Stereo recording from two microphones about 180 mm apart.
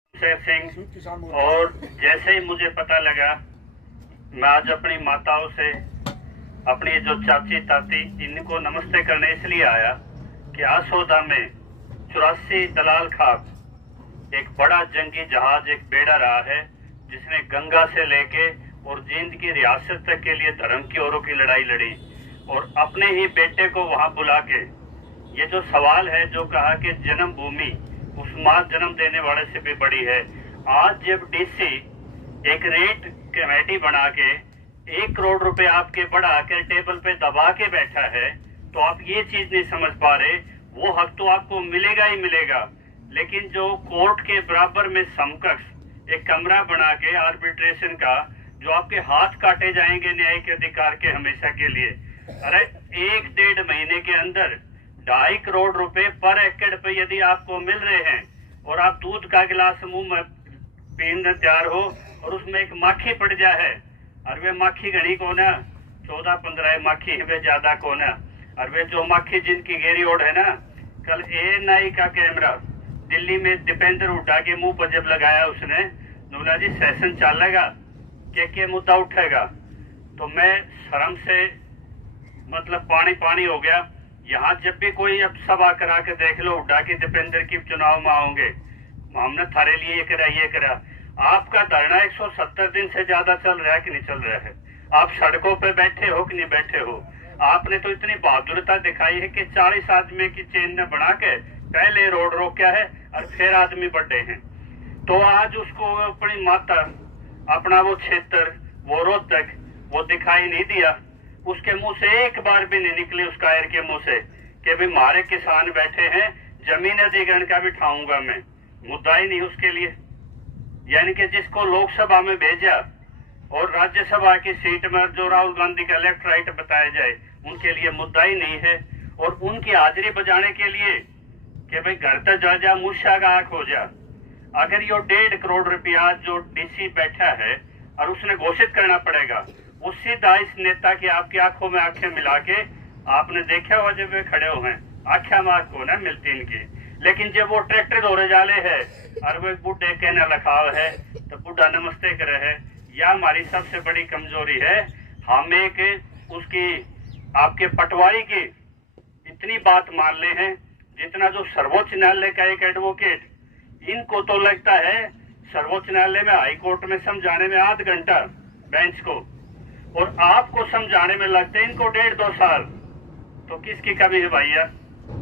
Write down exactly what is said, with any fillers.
सिंह, और जैसे ही मुझे पता लगा मैं आज अपनी माताओं से, अपनी जो चाची ताती, इनको नमस्ते करने इसलिए आया कि आसोदा में चौरासी दलाल खाक एक बड़ा जंगी जहाज, एक बेड़ा रहा है जिसने गंगा से लेके और जींद की रियासत तक के लिए धर्म की औरों की लड़ाई लड़ी, और अपने ही बेटे को वहां बुला के ये जो सवाल है जो कहा कि जन्मभूमि उस मां जन्म देने वाले से भी बड़ी है। आज जब डीसी एक रेट कमेटी बना के एक करोड़ रुपए आपके बढ़ा के टेबल पे दबा के बैठा है, तो आप ये चीज नहीं समझ पा रहे। वो हक तो आपको मिलेगा ही मिलेगा, लेकिन जो कोर्ट के बराबर में समकक्ष एक कमरा बना के आर्बिट्रेशन का, जो आपके हाथ काटे जाएंगे न्याय के अधिकार के हमेशा के लिए। अरे एक डेढ़ महीने के अंदर ढाई करोड़ रुपए पर एकड़ पे यदि आपको मिल रहे हैं और आप दूध का गिलास मुंह में पीने तैयार हो और उसमें एक माखी पड़ जाए, और वे माखी घनी कौन है, चौदह पंद्रह माखी है, वे ज्यादा कौन है। और वे जो माखी जिनकी घेरी ओढ़ है ना, कल ए एन आई का कैमरा दिल्ली में दीपेंद्र हुड्डा के मुंह पर जब लगाया उसने, नूला जी सेशन चलेगा के के मुद्दा उठेगा, तो मैं शर्म से मतलब पानी पानी हो गया। यहाँ जब भी कोई अब सभा करा के देख लो, हुड्डा की दीपेंद्र की चुनाव में आओगे, हमने थारे लिए ये करा ये करा। आपका धरना एक सौ सत्तर दिन से ज्यादा चल रहा है कि नहीं चल रहा है? आप सड़कों पे बैठे हो कि नहीं बैठे हो? आपने तो इतनी बहादुरता दिखाई है कि चालीस आदमी की चेन ने बना के पहले रोड रोका है और फिर आदमी बढ़े हैं। तो आज उसको अपनी माता, अपना वो क्षेत्र, वो रोहतक, वो दिखाई नहीं दिया। उसके मुंह से एक बार भी नहीं निकली उस कायर के मुंह से कि भाई हमारे किसान बैठे हैं, जमीन अधिग्रहण का भी ठाऊंगा मैं। मुद्दा ही नहीं उसके लिए। यानी कि जिसको लोकसभा में भेजा और राज्यसभा की सीट में जो राहुल गांधी का लेफ्ट राइट बताया जाए, उनके लिए मुद्दा ही नहीं है। और उनकी हाजिरी बजाने के लिए कि भाई घर तक जा जा मूर्छा का आंख हो जा। अगर ये डेढ़ करोड़ रुपया जो डीसी बैठा है और उसने घोषित करना पड़ेगा, वो सीधा इस नेता की आपकी आंखों में आंखें मिला के, आपने देखा हुआ जब वे खड़े हुए हैं, आंखें मार को ना मिलती इनकी। लेकिन जब वो ट्रैक्टर दौरे जाले है और वो बुढ़े कहना लखाव है तो बुढ़ा नमस्ते करे है, या हमारी सबसे बड़ी कमजोरी है। हम एक उसकी आपके पटवारी की इतनी बात मान ले हैं जितना जो सर्वोच्च न्यायालय का एक एडवोकेट, इनको तो लगता है सर्वोच्च न्यायालय में हाई कोर्ट में समझाने में आध घंटा बेंच को, और आपको समझाने में लगते हैं इनको डेढ़ दो साल। तो किसकी कमी है भैया?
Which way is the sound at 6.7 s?
50° left (ahead or behind).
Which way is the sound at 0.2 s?
50° left (ahead or behind).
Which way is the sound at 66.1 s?
50° left (ahead or behind).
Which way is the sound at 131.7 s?
50° left (ahead or behind).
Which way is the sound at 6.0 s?
30° left (ahead or behind).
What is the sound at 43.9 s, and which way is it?
A man's voice, 50° left (ahead or behind).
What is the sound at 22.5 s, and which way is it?
A man's voice, 50° left (ahead or behind).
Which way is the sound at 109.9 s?
50° left (ahead or behind).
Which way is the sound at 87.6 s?
50° left (ahead or behind).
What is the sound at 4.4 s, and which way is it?
Speech, 50° left (ahead or behind).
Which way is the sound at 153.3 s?
50° left (ahead or behind).